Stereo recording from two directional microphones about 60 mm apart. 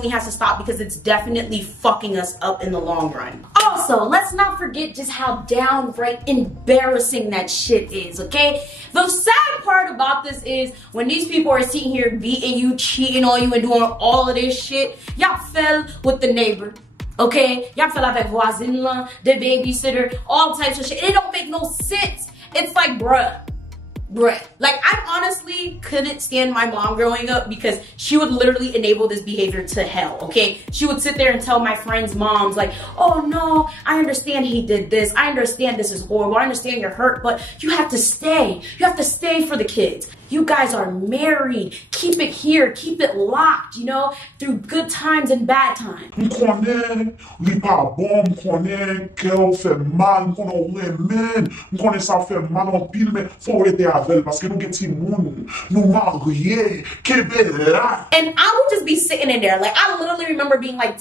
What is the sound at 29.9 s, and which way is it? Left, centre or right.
Speech, centre.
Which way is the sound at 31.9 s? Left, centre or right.
Centre.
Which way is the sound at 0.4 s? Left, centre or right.
Centre.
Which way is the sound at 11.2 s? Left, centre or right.
Right.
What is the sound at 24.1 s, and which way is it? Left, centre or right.
Speech, centre.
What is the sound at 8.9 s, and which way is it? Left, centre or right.
A woman's voice, centre.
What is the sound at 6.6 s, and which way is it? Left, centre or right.
A woman's voice, centre.